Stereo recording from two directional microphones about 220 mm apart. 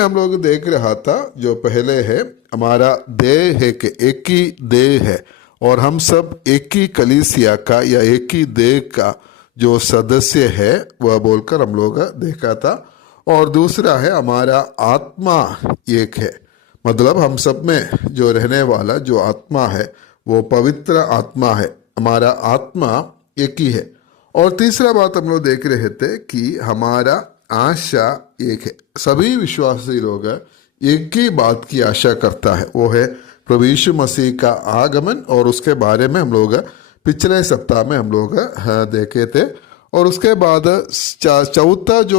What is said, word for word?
हम लोग देख रहा था जो पहले है हमारा देह है कि एक ही देह है और हम सब एक ही कलीसिया का या एक ही देह का जो सदस्य है वह बोलकर हम लोग देखा था। और दूसरा है हमारा आत्मा एक है, मतलब हम सब में जो रहने वाला जो आत्मा है वो पवित्र आत्मा है, हमारा आत्मा एक ही है। और तीसरा बात हम लोग देख रहे थे कि हमारा आशा एक है। सभी विश्वासी लोग एक ही बात की आशा करता है, वो है प्रभु यीशु मसीह का आगमन। और उसके बारे में हम लोग पिछले सप्ताह में हम लोग देखे थे। और उसके बाद चौथा जो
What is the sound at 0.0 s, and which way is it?
A man's voice, 35° left (ahead or behind).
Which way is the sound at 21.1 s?
35° left (ahead or behind).